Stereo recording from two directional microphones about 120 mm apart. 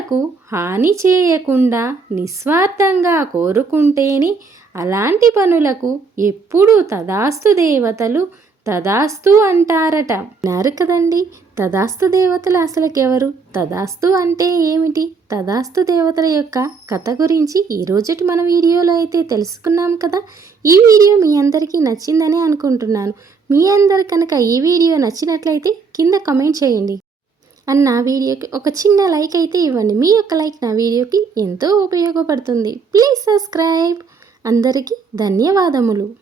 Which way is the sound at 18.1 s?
25° right (ahead or behind).